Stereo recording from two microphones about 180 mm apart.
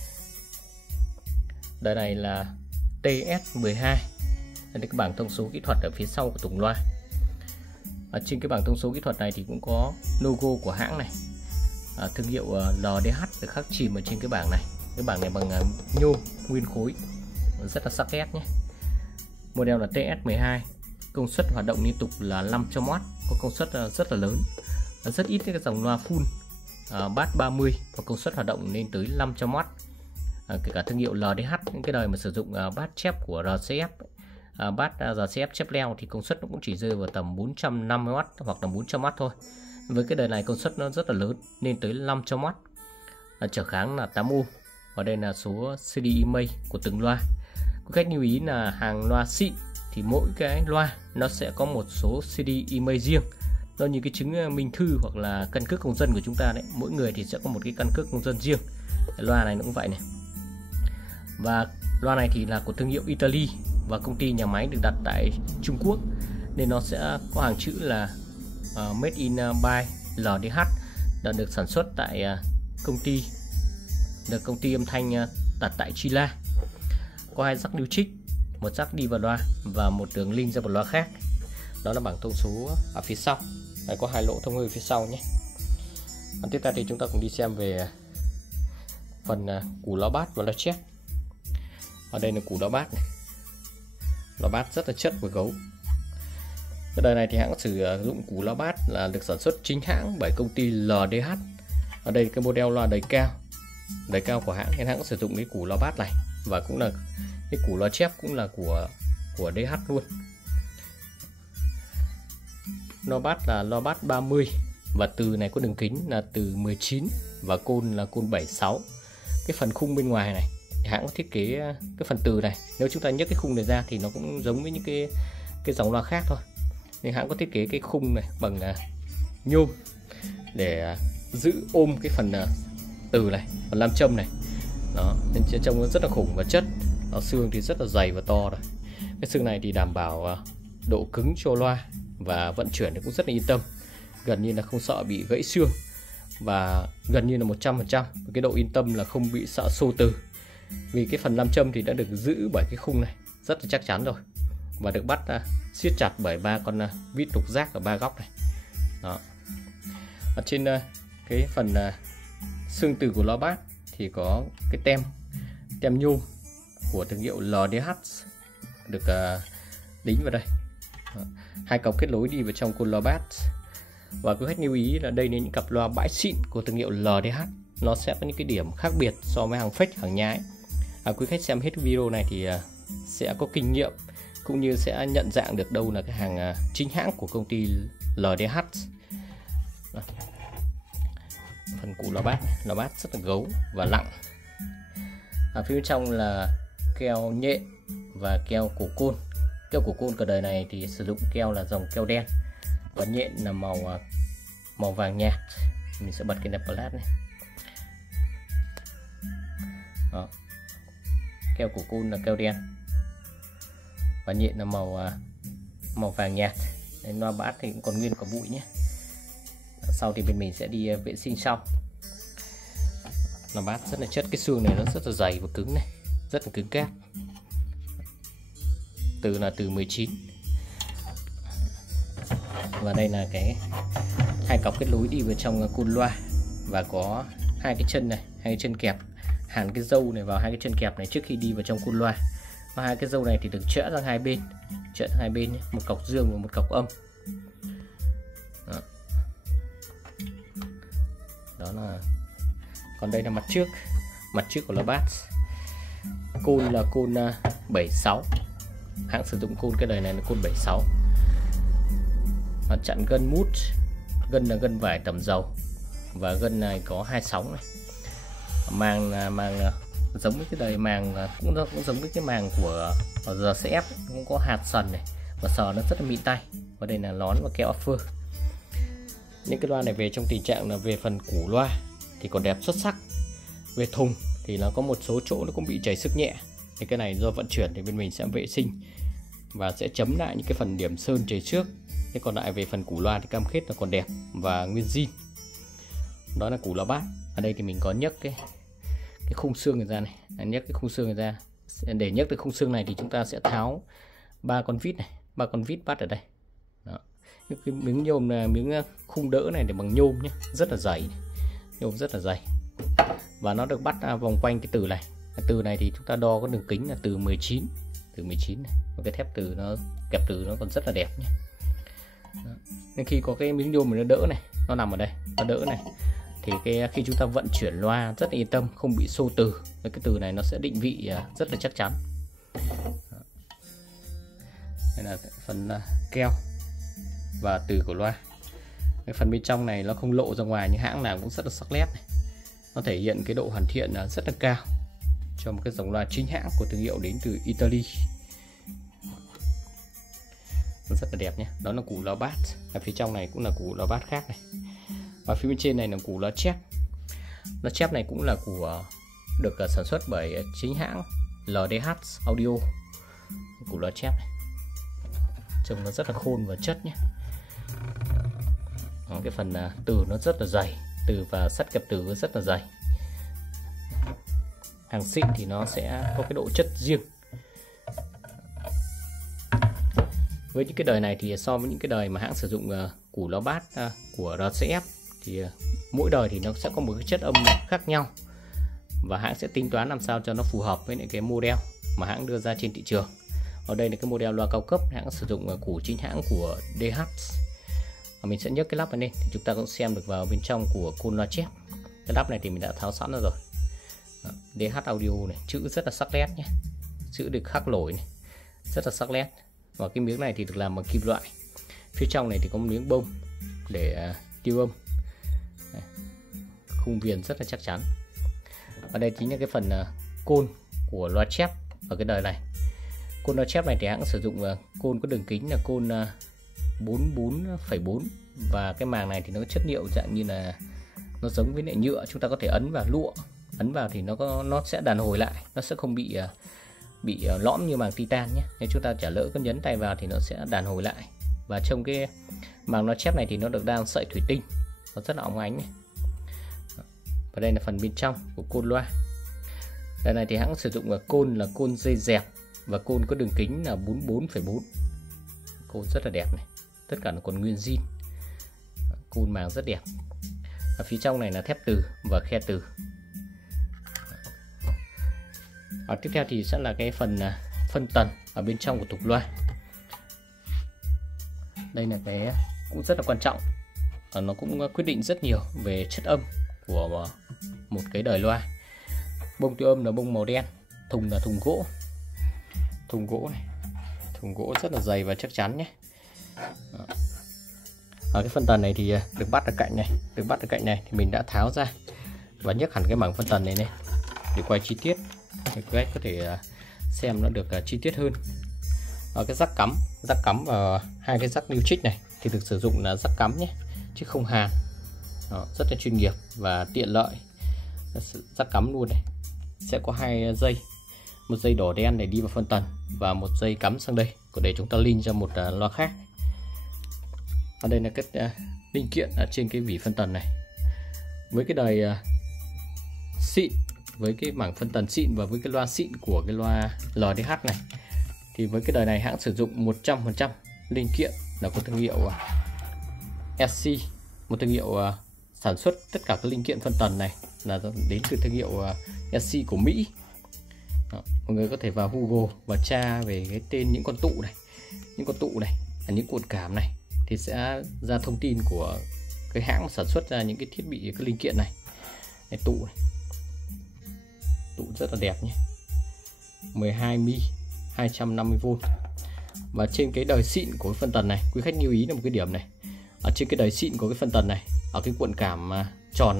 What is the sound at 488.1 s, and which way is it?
Speech, centre (ahead or behind).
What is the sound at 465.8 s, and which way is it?
Speech, centre (ahead or behind).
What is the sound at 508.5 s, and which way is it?
Speech, 5° left (ahead or behind).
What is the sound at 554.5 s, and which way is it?
Speech, 5° right (ahead or behind).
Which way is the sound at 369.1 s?
5° right (ahead or behind).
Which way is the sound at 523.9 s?
Centre (ahead or behind).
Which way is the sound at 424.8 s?
5° right (ahead or behind).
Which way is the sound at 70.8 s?
5° right (ahead or behind).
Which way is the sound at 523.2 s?
Centre (ahead or behind).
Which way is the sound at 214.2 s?
5° right (ahead or behind).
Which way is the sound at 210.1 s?
10° right (ahead or behind).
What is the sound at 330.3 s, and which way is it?
Speech, centre (ahead or behind).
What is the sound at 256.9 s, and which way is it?
Speech, 10° right (ahead or behind).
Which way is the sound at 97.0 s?
Centre (ahead or behind).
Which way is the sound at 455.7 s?
5° right (ahead or behind).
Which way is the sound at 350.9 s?
Centre (ahead or behind).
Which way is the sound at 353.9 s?
Centre (ahead or behind).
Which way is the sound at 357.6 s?
Centre (ahead or behind).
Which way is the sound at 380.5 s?
Centre (ahead or behind).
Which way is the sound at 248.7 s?
10° right (ahead or behind).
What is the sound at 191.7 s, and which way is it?
Speech, 5° right (ahead or behind).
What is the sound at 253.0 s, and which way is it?
Speech, 10° right (ahead or behind).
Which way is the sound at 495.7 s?
5° left (ahead or behind).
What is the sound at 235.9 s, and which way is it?
Speech, 5° right (ahead or behind).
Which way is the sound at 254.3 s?
10° right (ahead or behind).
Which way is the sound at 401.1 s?
Centre (ahead or behind).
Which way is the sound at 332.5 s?
Centre (ahead or behind).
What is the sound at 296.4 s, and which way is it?
Speech, 5° left (ahead or behind).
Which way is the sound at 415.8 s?
5° right (ahead or behind).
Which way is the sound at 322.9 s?
Centre (ahead or behind).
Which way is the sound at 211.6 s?
10° right (ahead or behind).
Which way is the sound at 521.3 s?
Centre (ahead or behind).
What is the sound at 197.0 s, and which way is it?
Speech, centre (ahead or behind).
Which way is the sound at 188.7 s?
Centre (ahead or behind).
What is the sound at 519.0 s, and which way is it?
Speech, centre (ahead or behind).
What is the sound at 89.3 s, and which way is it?
Speech, centre (ahead or behind).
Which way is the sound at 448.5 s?
5° right (ahead or behind).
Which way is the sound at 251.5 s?
15° right (ahead or behind).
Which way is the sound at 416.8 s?
5° right (ahead or behind).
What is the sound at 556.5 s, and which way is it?
Speech, 5° right (ahead or behind).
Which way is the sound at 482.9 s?
Centre (ahead or behind).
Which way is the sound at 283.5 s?
Centre (ahead or behind).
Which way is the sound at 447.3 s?
5° right (ahead or behind).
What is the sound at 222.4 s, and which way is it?
Music, centre (ahead or behind).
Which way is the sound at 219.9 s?
15° right (ahead or behind).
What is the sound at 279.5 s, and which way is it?
Speech, 5° right (ahead or behind).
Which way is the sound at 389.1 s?
Centre (ahead or behind).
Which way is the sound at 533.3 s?
5° right (ahead or behind).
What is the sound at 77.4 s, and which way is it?
Speech, 5° right (ahead or behind).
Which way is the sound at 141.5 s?
Centre (ahead or behind).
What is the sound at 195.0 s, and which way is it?
Music, centre (ahead or behind).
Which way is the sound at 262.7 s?
5° right (ahead or behind).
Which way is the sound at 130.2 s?
Centre (ahead or behind).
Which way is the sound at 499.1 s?
5° left (ahead or behind).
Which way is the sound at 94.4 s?
5° right (ahead or behind).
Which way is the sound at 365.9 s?
Centre (ahead or behind).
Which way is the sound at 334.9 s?
Centre (ahead or behind).